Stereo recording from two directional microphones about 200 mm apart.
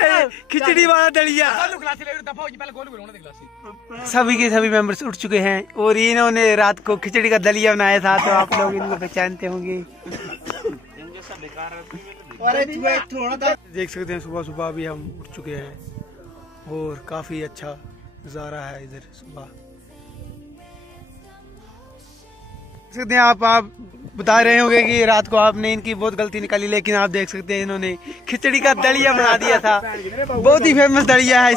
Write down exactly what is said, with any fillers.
खिचड़ी वाला दलिया। सभी के सभी मेंबर्स उठ चुके हैं और इन्होंने रात को खिचड़ी का दलिया बनाया था, तो आप लोग इनको पहचानते होंगे। देख सकते हैं सुबह सुबह अभी हम उठ चुके हैं और काफी अच्छा नजारा है इधर सुबह। देख सकते हैं आप आप बता रहे होंगे कि रात को आपने इनकी बहुत गलती निकाली, लेकिन आप देख सकते हैं इन्होंने खिचड़ी का दलिया बना दिया था। बहुत ही फेमस दलिया है।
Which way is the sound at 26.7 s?
10° right (ahead or behind).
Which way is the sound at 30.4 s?
10° left (ahead or behind).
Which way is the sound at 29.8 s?
30° left (ahead or behind).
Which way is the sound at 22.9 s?
15° right (ahead or behind).